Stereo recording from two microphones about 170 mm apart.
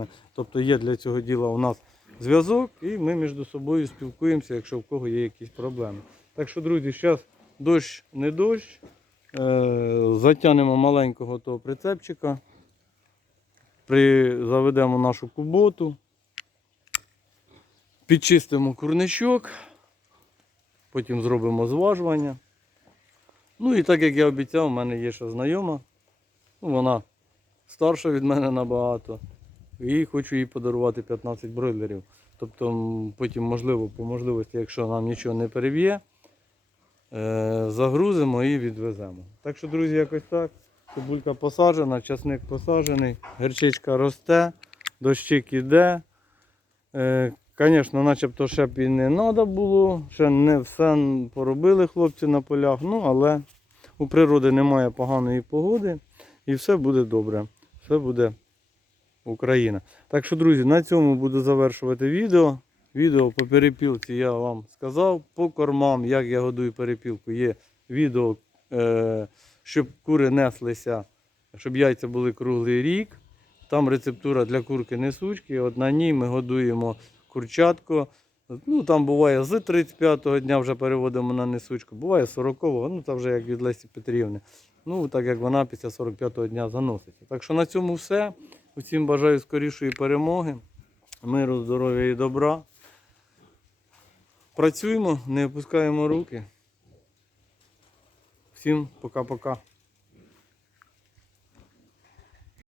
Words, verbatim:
Тобто є для цього діла у нас зв'язок і ми між собою спілкуємося, якщо в кого є якісь проблеми. Так що, друзі, зараз дощ не дощ, е- затягнемо маленького того прицепчика, при... заведемо нашу куботу, підчистимо курничок, потім зробимо зважування. Ну і так як я обіцяв, у мене є ще знайома, вона старша від мене набагато, і хочу їй подарувати п'ятнадцять бройлерів. Тобто потім, можливо, по можливості, якщо нам нічого не переб'є, загрузимо і відвеземо. Так що, друзі, якось так. Цибулька посаджена, часник посаджений, гірчичка росте, дощик іде. Звісно, начебто ще б і не треба було, ще не все поробили хлопці на полях, ну але у природи немає поганої погоди і все буде добре, все буде Україна. Так що, друзі, на цьому буду завершувати відео. Відео по перепілці я вам сказав, по кормам, як я годую перепілку, є відео, е, щоб кури неслися, щоб яйця були круглий рік. Там рецептура для курки несучки, от на ній ми годуємо курчатко. Ну, там буває з тридцять п'ятого дня вже переводимо на несучку, буває сорокового, ну це вже як від Лесі Петрівни. Ну, так як вона після сорок п'ятого дня заноситься. Так що на цьому все. Усім бажаю скорішої перемоги, миру, здоров'я і добра. Працюємо, не опускаємо руки. Всім пока-пока.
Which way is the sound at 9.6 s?
65° left (ahead or behind).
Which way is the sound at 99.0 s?
5° right (ahead or behind).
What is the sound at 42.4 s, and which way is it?
Speech, 30° left (ahead or behind).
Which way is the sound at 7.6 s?
Centre (ahead or behind).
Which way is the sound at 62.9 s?
20° left (ahead or behind).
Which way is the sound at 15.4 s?
30° left (ahead or behind).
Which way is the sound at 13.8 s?
5° left (ahead or behind).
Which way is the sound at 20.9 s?
10° right (ahead or behind).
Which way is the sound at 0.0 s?
30° left (ahead or behind).